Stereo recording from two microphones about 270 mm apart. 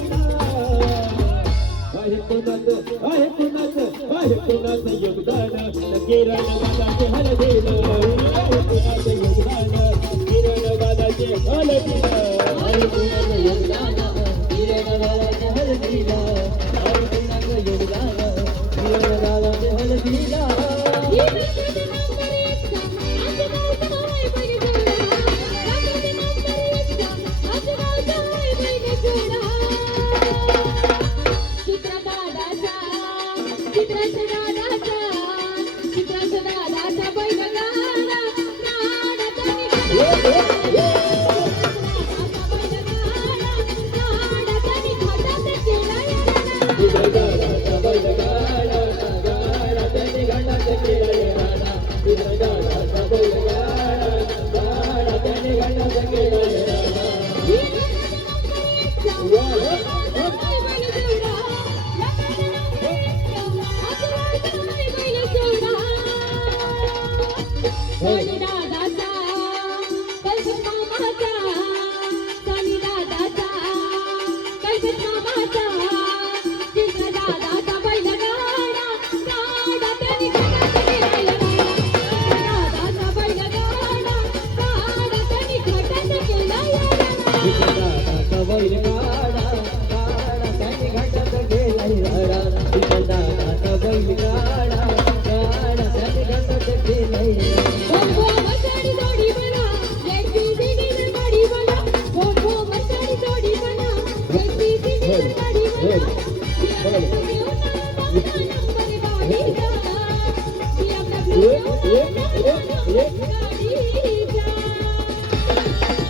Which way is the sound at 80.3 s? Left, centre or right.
Left.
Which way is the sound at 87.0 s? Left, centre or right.
Left.